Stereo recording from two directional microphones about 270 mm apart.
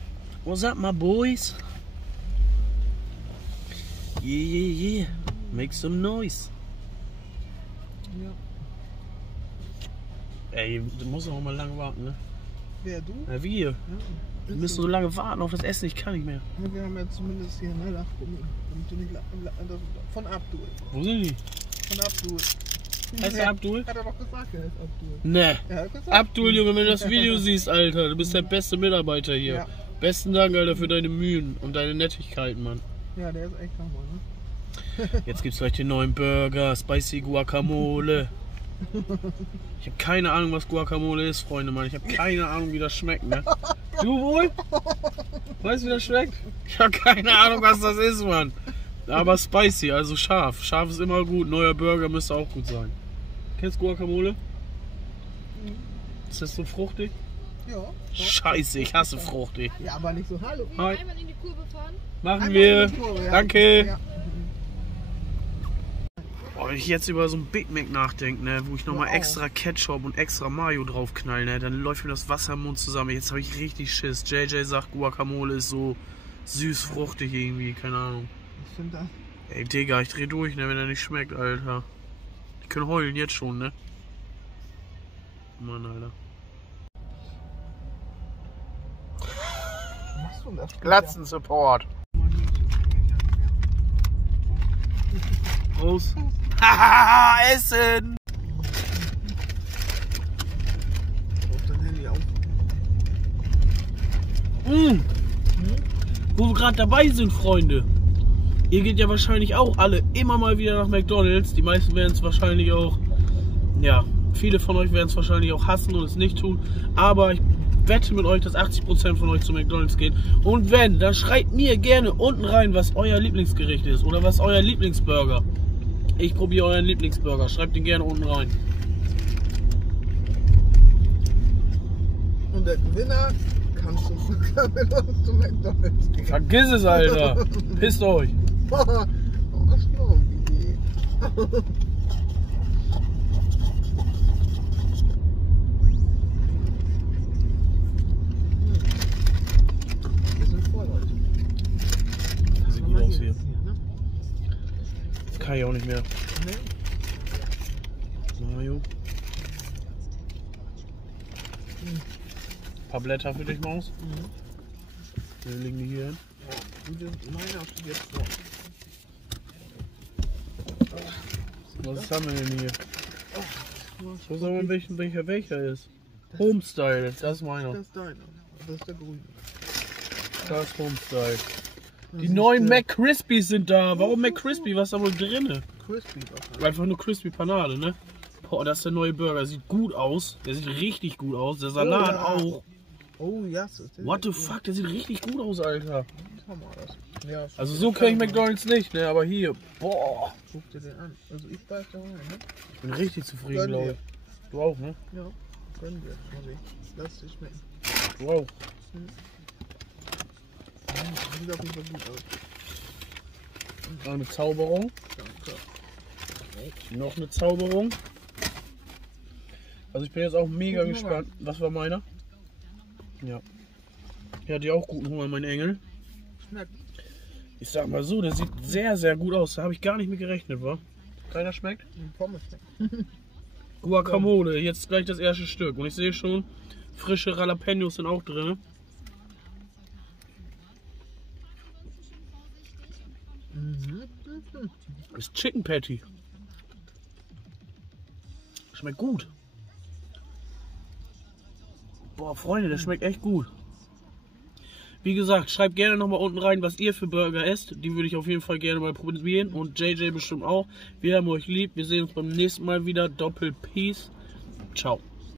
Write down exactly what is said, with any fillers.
What's up, my boys? Yeah, yeah, yeah. Make some noise. Ja. Ey, du musst auch mal lange warten, ne? Wer, du? Ja, wir. Ja, wir müssen so lange warten auf das Essen, ich kann nicht mehr. Wir haben ja zumindest hier eine Lachgummi, damit du nicht von Abdul. Wo sind die? Von Abdul. Heißt der Abdul? Hat er doch gesagt, er heißt Abdul. Ne. Abdul, Junge, wenn du das Video siehst, Alter, du bist der beste Mitarbeiter hier. Ja. Besten Dank, Alter, für deine Mühen und deine Nettigkeiten, Mann. Ja, der ist echt Hammer, ne? Jetzt gibt's gleich den neuen Burger, Spicy Guacamole. Ich habe keine Ahnung, was Guacamole ist, Freunde, Mann. Ich habe keine Ahnung, wie das schmeckt, ne? Du wohl? Weißt du, wie das schmeckt? Ich habe keine Ahnung, was das ist, Mann. Aber spicy, also scharf. Scharf ist immer gut. Neuer Burger müsste auch gut sein. Kennst du Guacamole? Ist das so fruchtig? Ja. Scheiße, ich hasse fruchtig. Ja, aber nicht so hallo. Hi. Einmal in die Kurve fahren. Machen Einmal wir. Kurve, ja. Danke. Ja. Oh, wenn ich jetzt über so ein Big Mac nachdenke, ne, wo ich nochmal ja, extra Ketchup und extra Mayo drauf knall, ne, dann läuft mir das Wasser im Mund zusammen. Jetzt habe ich richtig Schiss. J J sagt, Guacamole ist so süß, fruchtig irgendwie, keine Ahnung. Ich finde das. Ey, Digga, ich dreh durch, ne, wenn er nicht schmeckt, Alter. Ich kann heulen jetzt schon, ne? Mann, Alter. Glatzen-Support. Groß. Haha, Essen! Auf dein Handy auf. Mmh. Wo wir gerade dabei sind, Freunde. Ihr geht ja wahrscheinlich auch alle immer mal wieder nach McDonald's. Die meisten werden es wahrscheinlich auch, ja, viele von euch werden es wahrscheinlich auch hassen und es nicht tun. Aber ich wette mit euch, dass achtzig Prozent von euch zu McDonald's gehen. Und wenn, dann schreibt mir gerne unten rein, was euer Lieblingsgericht ist oder was euer Lieblingsburger. Ich probiere euren Lieblingsburger. Schreibt den gerne unten rein. Und der Gewinner kannst du mit uns zu McDonald's gehen. Vergiss es, Alter. Pisst euch. Oh, was noch eine Idee. Hier. Kann ich auch nicht mehr. Mayo. Ein paar Blätter für dich, Maus. Mhm. Wir legen die hier hin. Meine hast du jetzt vor. Was haben wir denn hier? So sagen wir, welchen, welcher welcher ist. Homestyle, das ist meiner. Das ist deiner. Das ist der grüne. Das ist Homestyle. Die neuen McCrispies sind da. Warum McCrispy? Was ist da wohl drin? Crispy. Einfach nur Crispy Panade, ne? Boah, das ist der neue Burger. Sieht gut aus. Der sieht richtig gut aus. Der Salat oh, ja. auch. Oh ja. Yes, what the fuck? Der sieht richtig gut aus, Alter. Ja, also so kenne ich McDonald's nicht, ne? Aber hier. Boah. Guck dir den an. Also ich weiß da rein, ne? Ich bin richtig zufrieden, glaube ich. Du auch, ne? Ja. Können wir. Lass dich schmecken. Du auch. Hm. Sieht auf jeden Fall gut aus. Eine Zauberung. Noch eine Zauberung. Also ich bin jetzt auch mega gespannt. Was war meiner? Ja. Der hat ja auch guten Hunger, mein Engel. Ich sag mal so, der sieht sehr, sehr gut aus. Da habe ich gar nicht mit gerechnet, wa? Keiner schmeckt? Pommes schmeckt. Guacamole, jetzt gleich das erste Stück. Und ich sehe schon, frische Jalapenos sind auch drin. Das ist Chicken Patty. Schmeckt gut. Boah, Freunde, das schmeckt echt gut. Wie gesagt, schreibt gerne nochmal unten rein, was ihr für Burger esst. Die würde ich auf jeden Fall gerne mal probieren. Und J J bestimmt auch. Wir haben euch lieb. Wir sehen uns beim nächsten Mal wieder. Doppel Peace. Ciao.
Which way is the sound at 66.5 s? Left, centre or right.
Centre.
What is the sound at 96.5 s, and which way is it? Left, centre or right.
Speech, centre.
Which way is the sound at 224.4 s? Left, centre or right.
Centre.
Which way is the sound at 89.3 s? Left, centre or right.
Centre.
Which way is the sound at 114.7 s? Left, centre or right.
Centre.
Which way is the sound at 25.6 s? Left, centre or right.
Centre.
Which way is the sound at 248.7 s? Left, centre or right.
Centre.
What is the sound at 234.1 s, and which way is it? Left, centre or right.
Speech, centre.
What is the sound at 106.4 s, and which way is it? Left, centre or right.
Speech, centre.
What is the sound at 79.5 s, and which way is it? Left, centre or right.
Speech, centre.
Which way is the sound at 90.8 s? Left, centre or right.
Centre.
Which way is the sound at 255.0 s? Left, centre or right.
Centre.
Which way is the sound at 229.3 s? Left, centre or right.
Centre.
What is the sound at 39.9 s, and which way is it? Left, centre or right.
Speech, centre.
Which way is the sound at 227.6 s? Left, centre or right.
Right.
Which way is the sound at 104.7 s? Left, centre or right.
Centre.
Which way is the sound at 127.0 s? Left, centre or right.
Centre.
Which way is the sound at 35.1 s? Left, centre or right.
Centre.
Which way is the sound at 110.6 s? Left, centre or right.
Centre.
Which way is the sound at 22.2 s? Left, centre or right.
Centre.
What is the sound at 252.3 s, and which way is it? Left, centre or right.
Speech, centre.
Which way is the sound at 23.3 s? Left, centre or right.
Centre.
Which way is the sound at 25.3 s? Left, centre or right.
Centre.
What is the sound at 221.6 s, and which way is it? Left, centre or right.
Speech, centre.